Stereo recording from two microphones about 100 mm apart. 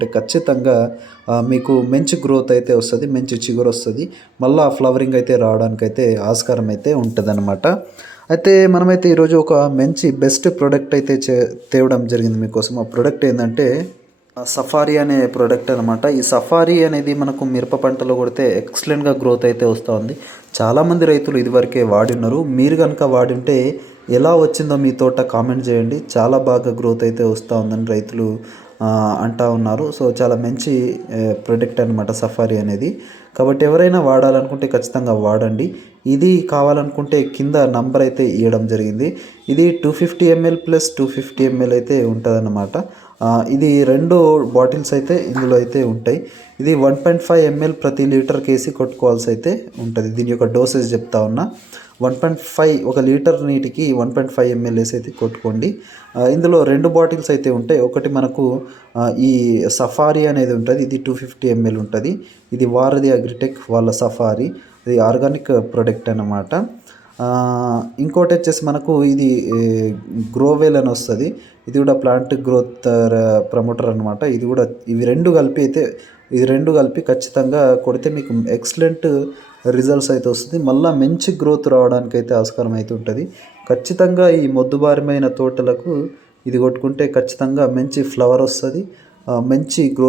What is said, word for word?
ఖచ్చితంగా మీకు మంచి గ్రోత్ అయితే వస్తుంది, మంచి చిగురు వస్తుంది, మళ్ళీ ఫ్లవరింగ్ అయితే రావడానికి అయితే ఆస్కారం అయితే ఉంటుందన్నమాట. అయితే మనమైతే ఈరోజు ఒక మంచి బెస్ట్ ప్రోడక్ట్ అయితే చే తేవడం జరిగింది మీకోసం. ఆ ప్రోడక్ట్ ఏంటంటే సఫారీ అనే ప్రోడక్ట్ అనమాట. ఈ సఫారీ అనేది మనకు మిరప పంటలో కొడితే ఎక్సలెంట్గా గ్రోత్ అయితే వస్తుంది. చాలామంది రైతులు ఇదివరకే వాడి ఉన్నారు. మీరు కనుక వాడి ఉంటే ఎలా వచ్చిందో మీ తోట కామెంట్ చేయండి. చాలా బాగా గ్రోత్ అయితే వస్తూ ఉందని రైతులు అంటూ ఉన్నారు. సో చాలా మంచి ప్రోడక్ట్ అనమాట సఫారీ అనేది. కాబట్టి ఎవరైనా వాడాలనుకుంటే ఖచ్చితంగా వాడండి. ఇది కావాలనుకుంటే కింద నంబర్ అయితే ఇవ్వడం జరిగింది. ఇది two fifty ML plus two fifty ML అయితే ఉంటుందన్నమాట. ఇది రెండు బాటిల్స్ అయితే ఇందులో అయితే ఉంటాయి. ఇది వన్ పాయింట్ ఫైవ్ ఎంఎల్ ప్రతి లీటర్కి వేసి కొట్టుకోవాల్సి అయితే ఉంటుంది. దీని యొక్క డోసేజ్ చెప్తా ఉన్నా. వన్ పాయింట్ ఫైవ్ ఒక లీటర్ నీటికి వన్ పాయింట్ ఫైవ్ ఎంఎల్ వేసి అయితే కొట్టుకోండి. ఇందులో రెండు బాటిల్స్ అయితే ఉంటాయి. ఒకటి మనకు ఈ సఫారీ అనేది ఉంటుంది, ఇది టూ ఫిఫ్టీ ఎంఎల్ ఉంటుంది. ఇది వారధి అగ్రిటెక్ వాళ్ళ సఫారీ, ఇది ఆర్గానిక్ ప్రొడక్ట్ అన్నమాట. ఇంకోటి వచ్చేసి మనకు ఇది గ్రోవెల్ అని వస్తుంది. ఇది కూడా ప్లాంట్ గ్రోత్ ప్రమోటర్ అనమాట. ఇది కూడా ఇవి రెండు కలిపి అయితే ఇది రెండు కలిపి ఖచ్చితంగా కొడితే మీకు ఎక్సలెంట్ రిజల్ట్స్ అయితే వస్తుంది. మళ్ళీ మంచి గ్రోత్ రావడానికి అయితే ఆస్కారం అయితే ఉంటుంది. ఖచ్చితంగా ఈ మొద్దుబారిమైన తోటలకు ఇది కొట్టుకుంటే ఖచ్చితంగా మంచి ఫ్లవర్ వస్తుంది, మంచి గ్రోత్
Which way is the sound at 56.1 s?
35° right (ahead or behind).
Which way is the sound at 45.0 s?
35° right (ahead or behind).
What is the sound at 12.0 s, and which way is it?
Speech, 20° right (ahead or behind).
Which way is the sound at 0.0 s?
50° right (ahead or behind).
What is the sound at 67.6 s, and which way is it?
Speech, 40° right (ahead or behind).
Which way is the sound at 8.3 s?
10° right (ahead or behind).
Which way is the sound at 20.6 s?
30° right (ahead or behind).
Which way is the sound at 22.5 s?
25° right (ahead or behind).